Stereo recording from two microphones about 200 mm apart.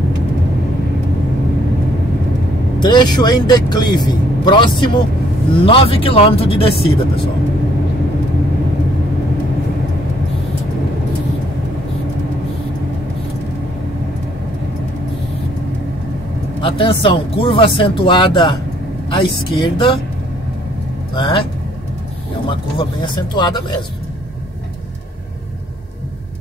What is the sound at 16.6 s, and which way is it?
Speech, 25° left (ahead or behind).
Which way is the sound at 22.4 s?
25° left (ahead or behind).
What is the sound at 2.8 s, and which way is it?
Speech, 20° left (ahead or behind).